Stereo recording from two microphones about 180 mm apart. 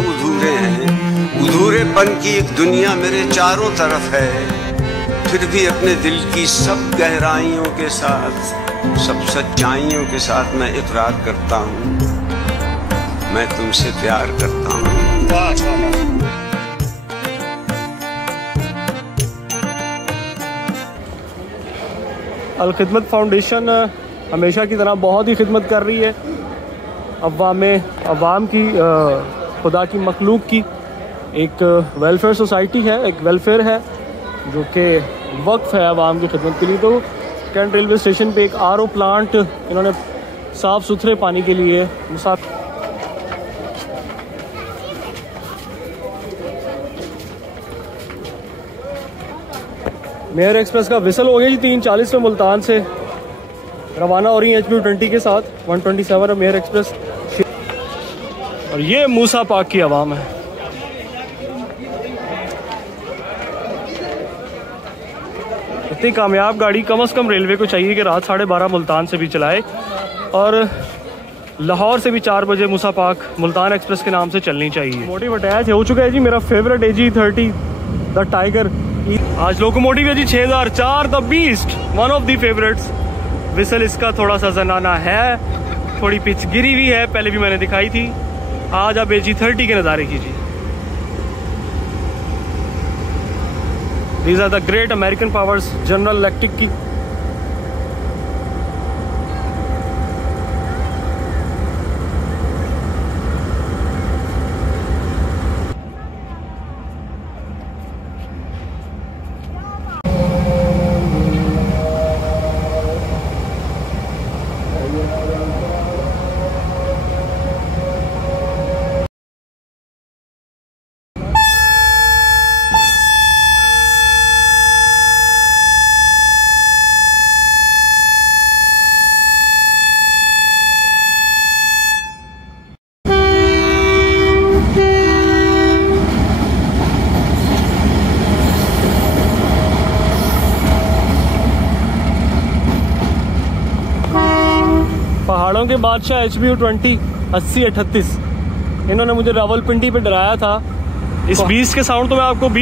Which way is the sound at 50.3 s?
20° right (ahead or behind).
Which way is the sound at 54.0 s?
20° right (ahead or behind).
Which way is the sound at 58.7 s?
10° right (ahead or behind).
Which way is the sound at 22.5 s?
15° right (ahead or behind).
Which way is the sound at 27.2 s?
20° right (ahead or behind).